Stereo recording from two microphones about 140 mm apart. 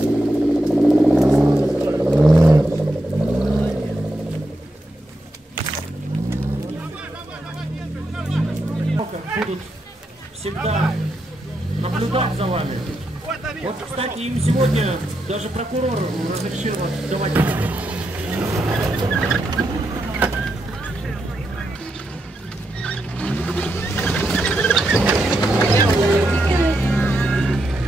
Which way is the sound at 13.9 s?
45° right (ahead or behind).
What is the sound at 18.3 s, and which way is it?
Vehicle, 20° right (ahead or behind).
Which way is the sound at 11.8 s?
45° right (ahead or behind).